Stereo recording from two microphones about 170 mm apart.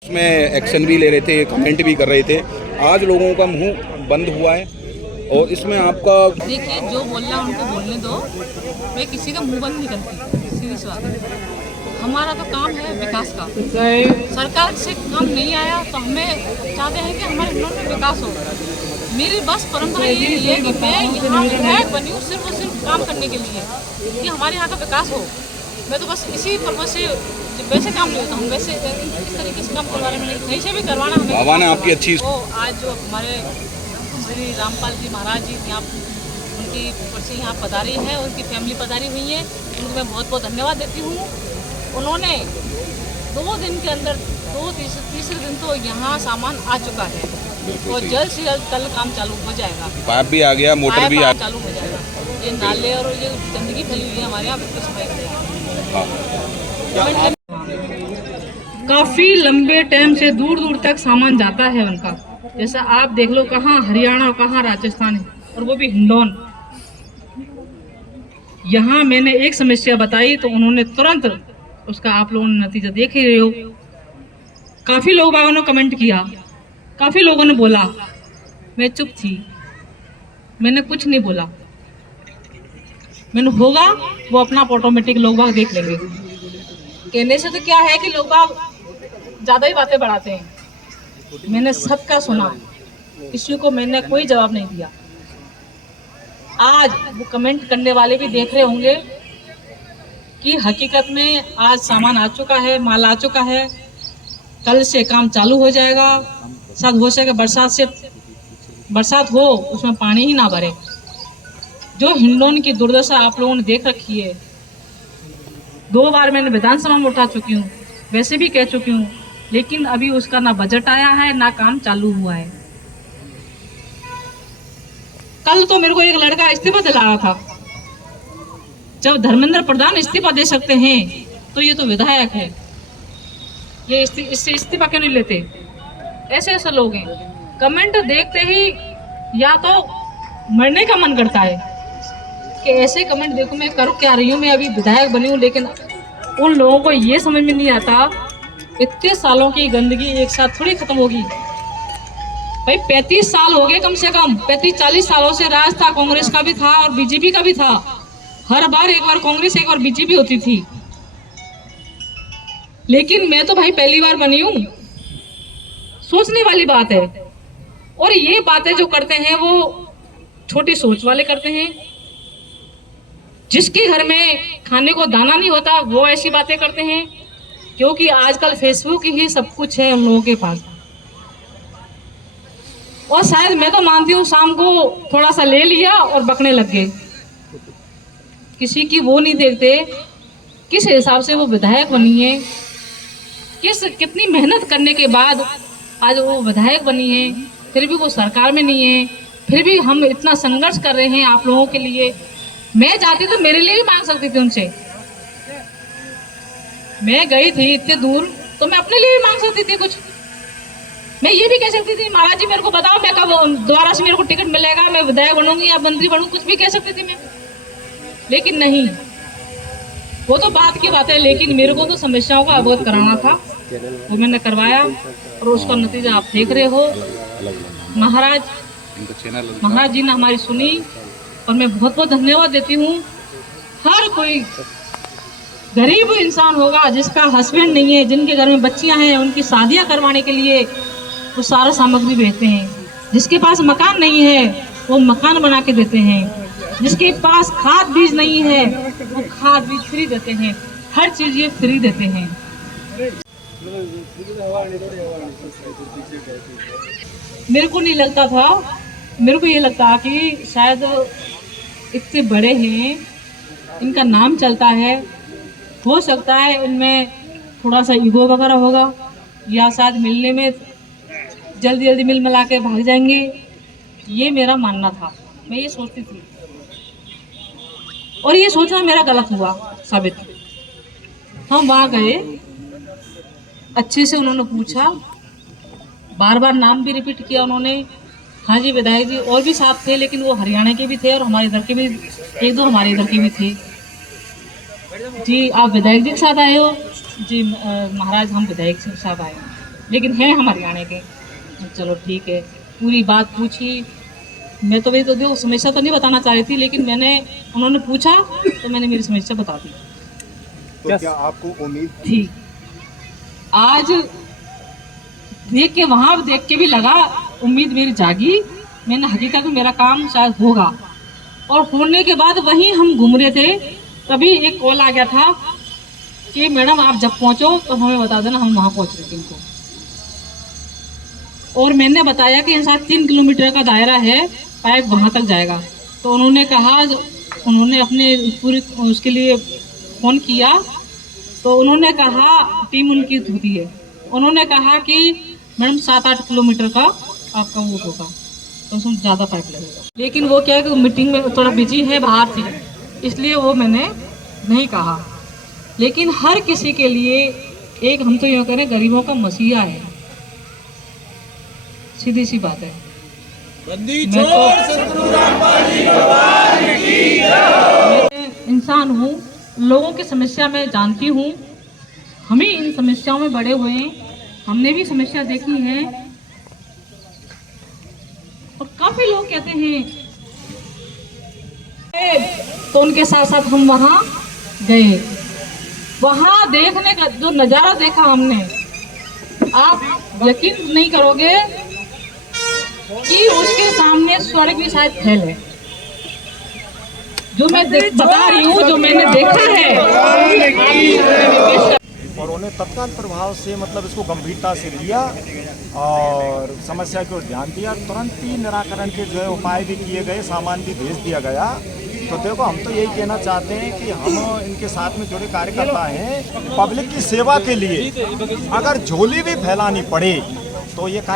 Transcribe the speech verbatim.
उसमें एक्शन भी ले रहे थे, कमेंट भी कर रहे थे। आज लोगों का मुंह बंद हुआ है और इसमें आपका देखिए जो बोलना उनको बोलने दो। मैं किसी का मुंह बंद नहीं करती, सीधी बात है। हमारा तो काम है विकास का। सरकार से काम नहीं आया तो हमें चाहते हैं कि हमारे इंदौर में विकास हो। मेरी बस परंपरा ये है कि मैं यहाँ विधायक बनी हूँ सिर्फ और सिर्फ काम करने के लिए कि हमारे यहाँ का विकास हो। मैं तो बस इसी पर्पज से वैसे काम नहीं होता हूँ, वैसे इस तरीके से काम करवाने में कहीं से भी करवाना हमें बाबा ने आपकी अच्छी तो आज जो हमारे श्री रामपाल जी महाराज जी यहाँ उनकी पर्ची यहाँ पधारी है, उनकी फैमिली पधारी हुई है, उनको मैं बहुत बहुत धन्यवाद देती हूँ। उन्होंने दो दिन के अंदर दो तीसरे तीसरे दिन तो यहाँ सामान आ चुका है और जल्द से जल्द कल काम चालू हो जाएगा। पाइप भी आ गया, मोटर भी आ चालू हो जाएगा। ये नाले और ये गंदगी फैली हुई है हमारे यहाँ बिल्कुल सफाई करेगा। काफ़ी लंबे टाइम से दूर दूर तक सामान जाता है उनका। जैसा आप देख लो कहाँ हरियाणा और कहाँ राजस्थान है, और वो भी हिंडौन। यहाँ मैंने एक समस्या बताई तो उन्होंने तुरंत उसका आप लोगों ने नतीजा देख ही रहे हो। काफ़ी लोग बागों ने कमेंट किया, काफ़ी लोगों ने बोला, मैं चुप थी, मैंने कुछ नहीं बोला। मैंने होगा वो अपना ऑटोमेटिक लोग बाग देख लेंगे। कहने से तो क्या है कि लोग बाग ज़्यादा ही बातें बढ़ाते हैं। मैंने सबका सुना, किसी को मैंने कोई जवाब नहीं दिया। आज वो कमेंट करने वाले भी देख रहे होंगे कि हकीकत में आज सामान आ चुका है, माल आ चुका है, कल से काम चालू हो जाएगा। शायद हो सके बरसात से बरसात हो उसमें पानी ही ना भरे। जो हिंडौन की दुर्दशा आप लोगों ने देख रखी है, दो बार मैंने विधानसभा में उठा चुकी हूँ, वैसे भी कह चुकी हूँ, लेकिन अभी उसका ना बजट आया है ना काम चालू हुआ है। कल तो मेरे को एक लड़का इस्तीफा दिला रहा था। जब धर्मेंद्र प्रधान इस्तीफा दे सकते हैं तो ये तो विधायक है, ये इससे इस्तीफा क्यों नहीं लेते? ऐसे ऐसे लोग हैं, कमेंट देखते ही या तो मरने का मन करता है कि ऐसे कमेंट देखो मैं करूँ क्या रही हूँ, मैं अभी विधायक बनी हूँ। लेकिन उन लोगों को ये समझ में नहीं आता इतने सालों की गंदगी एक साथ थोड़ी खत्म होगी। भाई पैंतीस साल हो गए, कम से कम पैंतीस चालीस सालों से राज था, कांग्रेस का भी था और बीजेपी का भी था। हर बार एक बार कांग्रेस एक बार बीजेपी होती थी। लेकिन मैं तो भाई पहली बार बनी हूँ, सोचने वाली बात है। और ये बातें जो करते हैं वो छोटी सोच वाले करते हैं। जिसके घर में खाने को दाना नहीं होता वो ऐसी बातें करते हैं, क्योंकि आजकल फेसबुक ही सब कुछ है उन लोगों के पास। और शायद मैं तो मानती हूँ शाम को थोड़ा सा ले लिया और बकने लग गए। किसी की वो नहीं देखते किस हिसाब से वो विधायक बनी है, किस कितनी मेहनत करने के बाद आज वो विधायक बनी है, फिर भी वो सरकार में नहीं है, फिर भी हम इतना संघर्ष कर रहे हैं आप लोगों के लिए। मैं चाहती तो मेरे लिए भी मांग सकती थी उनसे। मैं गई थी इतने दूर तो मैं अपने लिए भी मांग सकती थी कुछ। मैं ये भी कह सकती थी महाराज जी मेरे को बताओ मैं कब दोबारा से मेरे को टिकट मिलेगा, मैं विधायक बनूंगी या मंत्री बनूंगी, कुछ भी कह सकती थी मैं, लेकिन नहीं, वो तो बात की बात है। लेकिन मेरे को तो समस्याओं का अवगत कराना था, वो मैंने करवाया और उसका नतीजा आप देख रहे हो। महाराज महाराज जी ने हमारी सुनी और मैं बहुत बहुत धन्यवाद देती हूँ। हर कोई गरीब इंसान होगा जिसका हस्बैंड नहीं है, जिनके घर में बच्चियां हैं, उनकी शादियां करवाने के लिए वो सारा सामग्री भेजते हैं। जिसके पास मकान नहीं है वो मकान बना के देते हैं। जिसके पास खाद बीज नहीं है वो खाद बीज फ्री देते हैं। हर चीज ये फ्री देते हैं। मेरे को नहीं लगता था, मेरे को ये लगता कि शायद इतने बड़े हैं, इनका नाम चलता है, हो सकता है इनमें थोड़ा सा ईगो वगैरह होगा या शायद मिलने में जल्दी जल्दी मिल मिला के भाग जाएंगे, ये मेरा मानना था। मैं ये सोचती थी और ये सोचना मेरा गलत हुआ साबित। हम वहाँ गए, अच्छे से उन्होंने पूछा, बार बार नाम भी रिपीट किया उन्होंने। हाँ जी विधायक जी और भी साथ थे, लेकिन वो हरियाणा के भी थे और हमारे इधर के भी, एक दो हमारे इधर के भी थे। जी आप विधायक जी के साथ आए हो? जी महाराज हम विधायक के साथ आए, लेकिन हैं हम हरियाणा के। चलो ठीक है, पूरी बात पूछी। मैं तो वही तो देखो समस्या तो नहीं बताना चाह रही थी, लेकिन मैंने उन्होंने पूछा तो मैंने मेरी समस्या बता दी। तो क्या आपको उम्मीद थी? आज देख के, वहाँ देख के भी लगा, उम्मीद मेरी जागी। मैंने हकीकत में मेरा काम शायद होगा। और होने के बाद वहीं हम घूम रहे थे, तभी एक कॉल आ गया था कि मैडम आप जब पहुंचो तो हमें बता देना, हम वहाँ पहुँच रहे थे इनको। और मैंने बताया कि ऐसा तीन किलोमीटर का दायरा है, पाइप वहाँ तक जाएगा। तो उन्होंने कहा, उन्होंने अपने पूरी उसके लिए फ़ोन किया तो उन्होंने कहा, टीम उनकी होती है, उन्होंने कहा कि मैडम सात आठ किलोमीटर का आपका वो होगा तो उसमें ज़्यादा पाइप लगेगा। लेकिन वो क्या है कि मीटिंग में थोड़ा बिजी है, बाहर थी, इसलिए वो मैंने नहीं कहा। लेकिन हर किसी के लिए एक, हम तो यूँ करें, गरीबों का मसीहा है, सीधी सी बात है। मैं इंसान हूँ, लोगों की समस्या मैं जानती हूँ, हम ही इन समस्याओं में बड़े हुए हैं, हमने भी समस्या देखी है। और काफी लोग कहते हैं, तो उनके साथ साथ हम वहाँ गए। वहाँ देखने का जो नज़ारा देखा हमने, आप यकीन नहीं करोगे कि उसके सामने स्वर्ग भी शायद फैल है। जो मैं बता रही हूँ, जो मैंने देखा है, और उन्हें तत्काल प्रभाव से मतलब इसको गंभीरता से लिया और समस्या की ओर ध्यान दिया। तुरंत ही निराकरण के जो है उपाय भी किए गए, सामान भी भेज दिया गया। तो देखो, हम तो यही कहना चाहते हैं कि हम इनके साथ में जुड़े कार्यकर्ता हैं, पब्लिक की सेवा के लिए अगर झोली भी फैलानी पड़े तो ये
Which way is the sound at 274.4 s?
50° right (ahead or behind).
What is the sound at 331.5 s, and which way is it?
Speech, 50° right (ahead or behind).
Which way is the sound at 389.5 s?
55° right (ahead or behind).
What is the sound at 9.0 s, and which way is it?
Speech, centre (ahead or behind).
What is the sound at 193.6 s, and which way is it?
A woman's voice, 55° right (ahead or behind).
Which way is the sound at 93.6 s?
45° right (ahead or behind).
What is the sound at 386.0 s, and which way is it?
Speech, 55° right (ahead or behind).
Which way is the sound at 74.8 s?
50° right (ahead or behind).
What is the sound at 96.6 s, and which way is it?
A woman's voice, 45° right (ahead or behind).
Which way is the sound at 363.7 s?
50° right (ahead or behind).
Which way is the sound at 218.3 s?
55° right (ahead or behind).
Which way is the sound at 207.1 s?
55° right (ahead or behind).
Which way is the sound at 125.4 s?
50° right (ahead or behind).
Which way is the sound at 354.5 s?
25° right (ahead or behind).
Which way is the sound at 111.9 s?
50° right (ahead or behind).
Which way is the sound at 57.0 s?
65° right (ahead or behind).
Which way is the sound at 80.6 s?
50° right (ahead or behind).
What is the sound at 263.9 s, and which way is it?
A man's voice, 50° right (ahead or behind).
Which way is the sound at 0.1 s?
60° left (ahead or behind).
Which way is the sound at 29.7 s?
Centre (ahead or behind).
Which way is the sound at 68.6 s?
50° right (ahead or behind).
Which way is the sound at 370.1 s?
10° left (ahead or behind).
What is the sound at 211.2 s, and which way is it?
A woman's voice, 55° right (ahead or behind).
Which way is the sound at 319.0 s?
55° right (ahead or behind).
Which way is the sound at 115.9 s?
50° right (ahead or behind).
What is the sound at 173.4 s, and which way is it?
A woman's voice, 55° right (ahead or behind).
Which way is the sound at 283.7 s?
55° right (ahead or behind).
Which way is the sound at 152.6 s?
45° right (ahead or behind).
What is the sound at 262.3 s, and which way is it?
A man's voice, 50° right (ahead or behind).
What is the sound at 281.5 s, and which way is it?
Speech, 55° right (ahead or behind).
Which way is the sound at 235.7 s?
55° right (ahead or behind).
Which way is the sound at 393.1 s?
55° right (ahead or behind).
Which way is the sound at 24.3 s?
Centre (ahead or behind).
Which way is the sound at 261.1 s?
60° left (ahead or behind).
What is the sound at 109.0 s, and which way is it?
A woman's voice, 50° right (ahead or behind).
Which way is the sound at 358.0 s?
50° right (ahead or behind).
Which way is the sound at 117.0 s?
50° right (ahead or behind).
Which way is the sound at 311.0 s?
55° left (ahead or behind).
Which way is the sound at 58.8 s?
45° right (ahead or behind).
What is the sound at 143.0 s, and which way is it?
A woman's voice, 55° right (ahead or behind).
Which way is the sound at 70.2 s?
45° right (ahead or behind).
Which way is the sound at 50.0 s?
40° left (ahead or behind).